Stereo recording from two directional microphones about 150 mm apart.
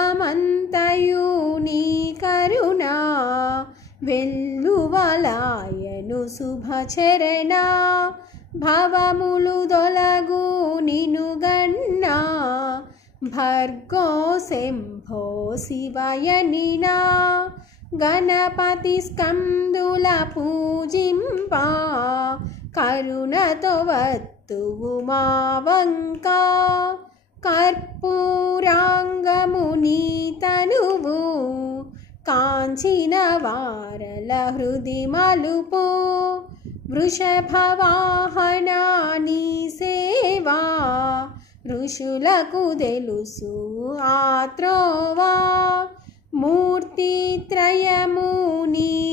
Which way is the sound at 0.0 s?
20° left (ahead or behind).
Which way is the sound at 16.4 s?
25° left (ahead or behind).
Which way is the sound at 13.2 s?
25° left (ahead or behind).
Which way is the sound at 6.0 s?
20° left (ahead or behind).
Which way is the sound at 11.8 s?
15° left (ahead or behind).